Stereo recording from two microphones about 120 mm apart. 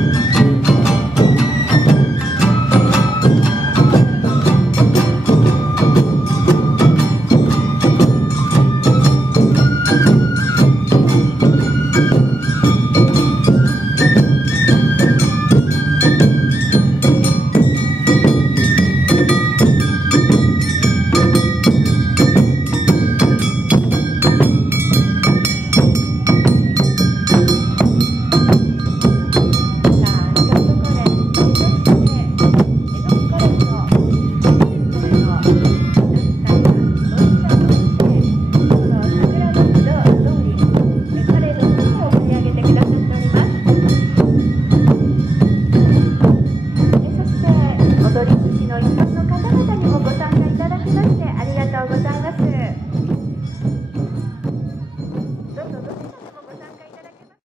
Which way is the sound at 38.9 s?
45° right (ahead or behind).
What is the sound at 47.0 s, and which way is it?
Music, 35° right (ahead or behind).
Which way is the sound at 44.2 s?
15° right (ahead or behind).